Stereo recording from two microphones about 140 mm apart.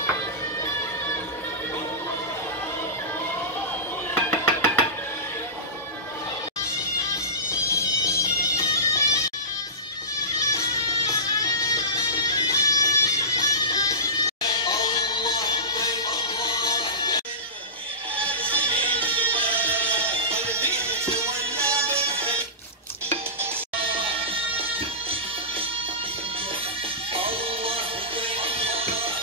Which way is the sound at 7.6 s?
25° left (ahead or behind).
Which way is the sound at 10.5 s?
25° left (ahead or behind).